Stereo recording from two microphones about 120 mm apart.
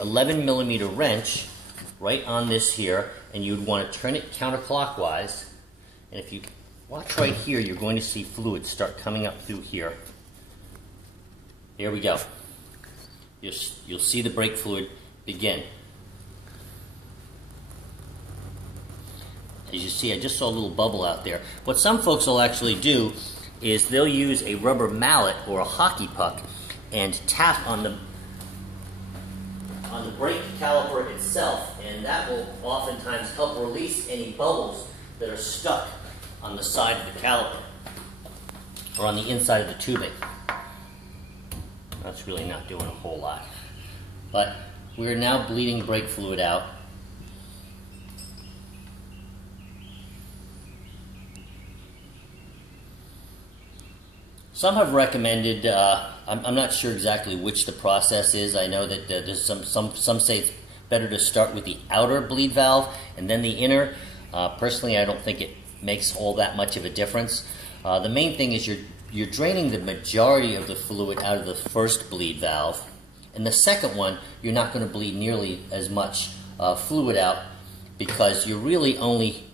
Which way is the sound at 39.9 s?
5° right (ahead or behind).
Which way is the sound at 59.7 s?
50° left (ahead or behind).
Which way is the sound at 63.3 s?
35° left (ahead or behind).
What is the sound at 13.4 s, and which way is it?
Speech, 40° left (ahead or behind).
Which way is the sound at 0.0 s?
35° left (ahead or behind).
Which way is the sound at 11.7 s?
35° left (ahead or behind).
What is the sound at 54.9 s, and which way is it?
Speech, 55° left (ahead or behind).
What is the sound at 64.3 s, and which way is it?
Speech, 45° left (ahead or behind).